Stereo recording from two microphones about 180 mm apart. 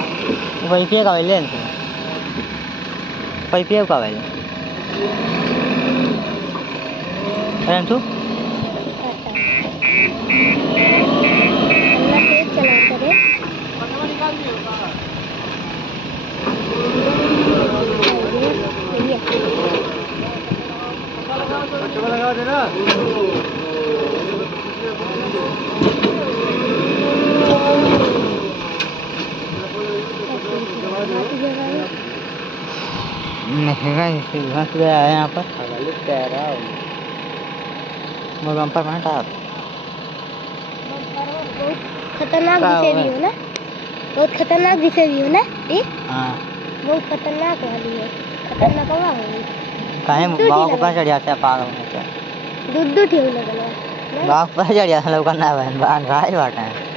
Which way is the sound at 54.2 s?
5° right (ahead or behind).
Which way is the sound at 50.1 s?
10° right (ahead or behind).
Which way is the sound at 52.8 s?
65° left (ahead or behind).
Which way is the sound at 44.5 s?
55° left (ahead or behind).